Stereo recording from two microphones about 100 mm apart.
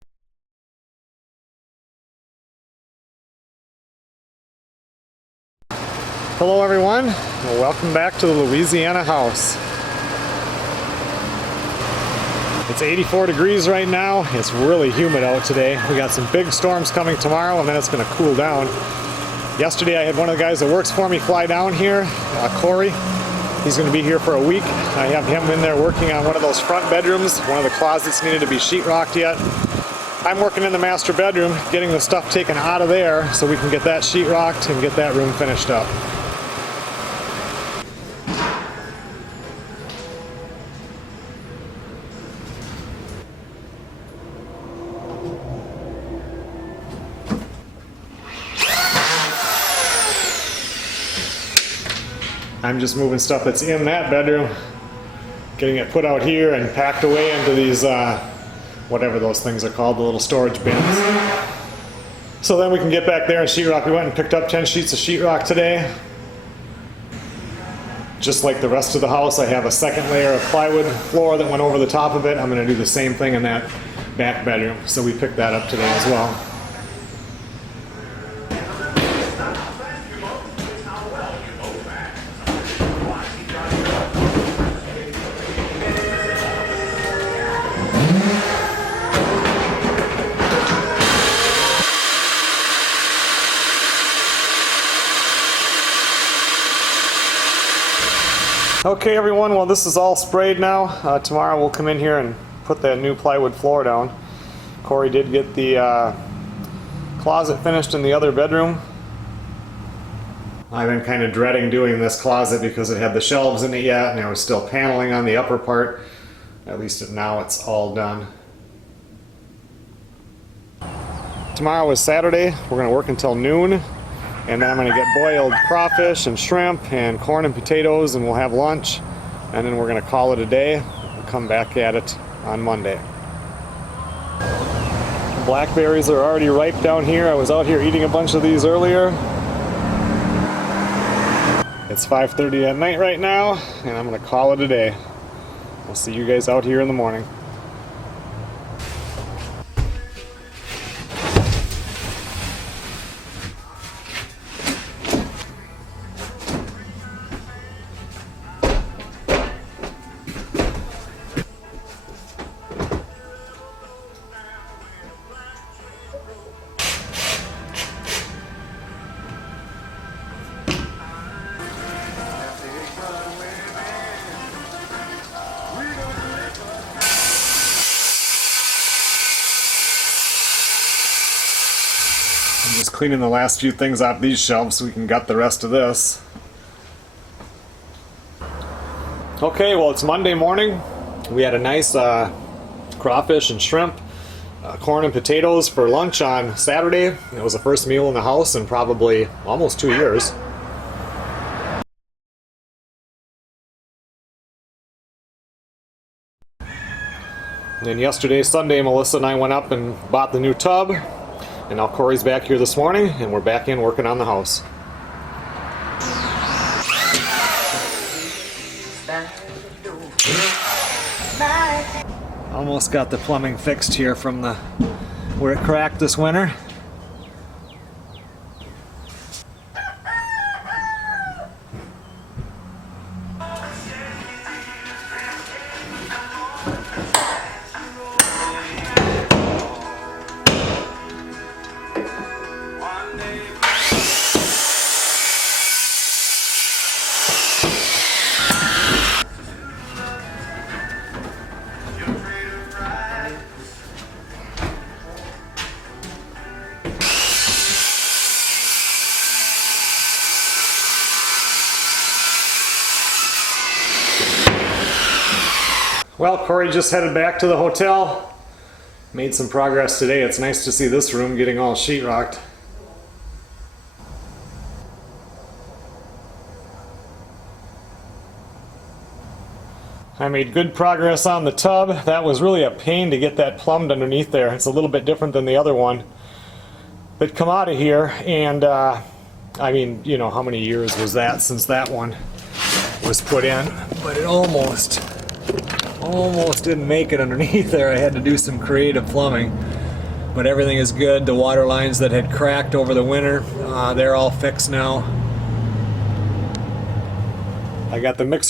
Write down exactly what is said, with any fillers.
Hello everyone, welcome back to the Louisiana house. It's eighty-four degrees right now. It's really humid out today. We got some big storms coming tomorrow and then it's going to cool down. Yesterday I had one of the guys that works for me fly down here, uh, Corey. He's going to be here for a week. I have him in there working on one of those front bedrooms. One of the closets needed to be sheetrocked yet. I'm working in the master bedroom, getting the stuff taken out of there so we can get that sheetrocked and get that room finished up. I'm just moving stuff that's in that bedroom, getting it put out here and packed away into these, uh, whatever those things are called, the little storage bins. So then we can get back there and sheetrock. We went and picked up ten sheets of sheetrock today. Just like the rest of the house, I have a second layer of plywood floor that went over the top of it. I'm going to do the same thing in that back bedroom. So we picked that up today as well. Okay everyone, well this is all sprayed now. Uh, tomorrow we'll come in here and put that new plywood floor down. Corey did get the uh, closet finished in the other bedroom. I've been kind of dreading doing this closet because it had the shelves in it yet and I was still paneling on the upper part. At least now it's all done. Tomorrow is Saturday. We're going to work until noon. And then I'm going to get boiled crawfish and shrimp and corn and potatoes and we'll have lunch. And then we're going to call it a day. We'll come back at it on Monday. Blackberries are already ripe down here. I was out here eating a bunch of these earlier. It's five thirty at night right now and I'm going to call it a day. We'll see you guys out here in the morning. I'm just cleaning the last few things off these shelves so we can gut the rest of this. Okay, well, it's Monday morning. We had a nice uh, crawfish and shrimp, uh, corn and potatoes for lunch on Saturday. It was the first meal in the house in probably almost two years. And then yesterday, Sunday, Melissa and I went up and bought the new tub. And now Corey's back here this morning, and we're back in working on the house. Almost got the plumbing fixed here from the where it cracked this winter. Well, Corey just headed back to the hotel. Made some progress today. It's nice to see this room getting all sheetrocked. I made good progress on the tub. That was really a pain to get that plumbed underneath there. It's a little bit different than the other one that come out of here. And uh, I mean, you know, how many years was that since that one was put in? But it almost... Almost didn't make it underneath there. I had to do some creative plumbing, but everything is good. The water lines that had cracked over the winter, uh, they're all fixed now. I got the mixer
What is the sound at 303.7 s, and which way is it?
Speech, centre (ahead or behind).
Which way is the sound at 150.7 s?
Centre (ahead or behind).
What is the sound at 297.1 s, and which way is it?
Speech, 15° right (ahead or behind).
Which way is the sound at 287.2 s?
5° left (ahead or behind).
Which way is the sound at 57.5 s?
5° right (ahead or behind).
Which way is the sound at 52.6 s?
5° right (ahead or behind).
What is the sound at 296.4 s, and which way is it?
Speech, centre (ahead or behind).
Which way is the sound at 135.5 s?
5° right (ahead or behind).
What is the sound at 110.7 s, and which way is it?
Speech, centre (ahead or behind).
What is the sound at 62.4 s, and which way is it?
A man's voice, centre (ahead or behind).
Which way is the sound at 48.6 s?
5° right (ahead or behind).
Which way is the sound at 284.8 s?
5° left (ahead or behind).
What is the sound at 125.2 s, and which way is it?
Speech, 5° right (ahead or behind).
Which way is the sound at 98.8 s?
Centre (ahead or behind).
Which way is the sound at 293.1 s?
Centre (ahead or behind).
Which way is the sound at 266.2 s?
Centre (ahead or behind).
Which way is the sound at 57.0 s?
10° left (ahead or behind).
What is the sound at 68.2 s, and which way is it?
A man's voice, centre (ahead or behind).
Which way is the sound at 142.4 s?
Centre (ahead or behind).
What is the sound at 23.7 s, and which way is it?
Speech, 5° right (ahead or behind).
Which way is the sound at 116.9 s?
Centre (ahead or behind).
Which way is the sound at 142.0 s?
Centre (ahead or behind).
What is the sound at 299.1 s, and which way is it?
Speech, 5° right (ahead or behind).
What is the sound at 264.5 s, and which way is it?
Fireworks, 15° right (ahead or behind).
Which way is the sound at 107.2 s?
Centre (ahead or behind).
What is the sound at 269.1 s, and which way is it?
A man's voice, 5° right (ahead or behind).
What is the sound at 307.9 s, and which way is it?
Speech, centre (ahead or behind).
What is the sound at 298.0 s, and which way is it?
Speech, 25° right (ahead or behind).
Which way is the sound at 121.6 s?
Centre (ahead or behind).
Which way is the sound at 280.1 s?
Centre (ahead or behind).